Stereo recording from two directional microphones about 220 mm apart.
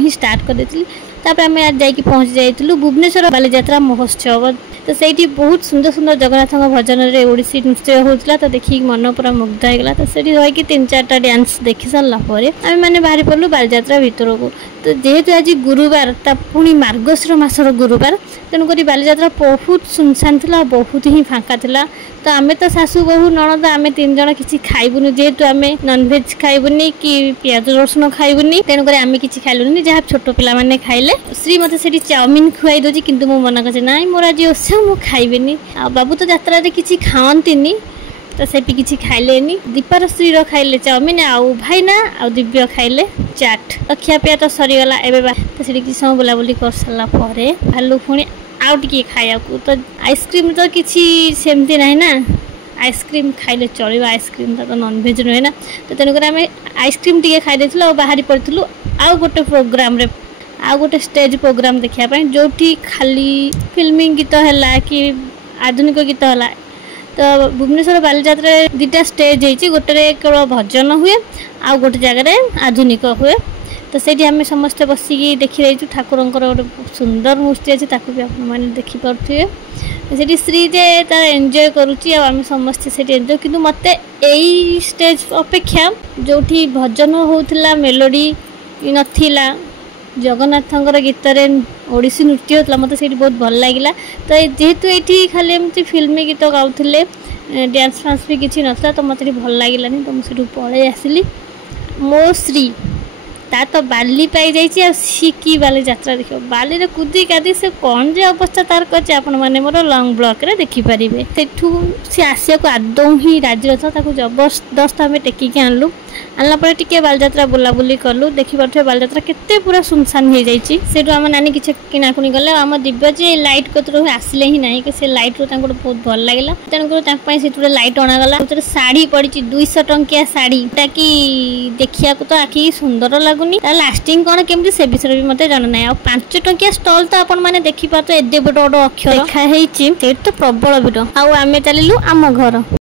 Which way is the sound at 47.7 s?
40° right (ahead or behind).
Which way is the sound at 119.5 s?
40° right (ahead or behind).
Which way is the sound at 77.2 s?
35° right (ahead or behind).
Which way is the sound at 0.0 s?
40° right (ahead or behind).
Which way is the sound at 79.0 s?
35° right (ahead or behind).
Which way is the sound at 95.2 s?
35° right (ahead or behind).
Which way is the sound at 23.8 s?
40° right (ahead or behind).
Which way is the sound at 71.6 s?
40° right (ahead or behind).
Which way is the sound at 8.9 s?
35° right (ahead or behind).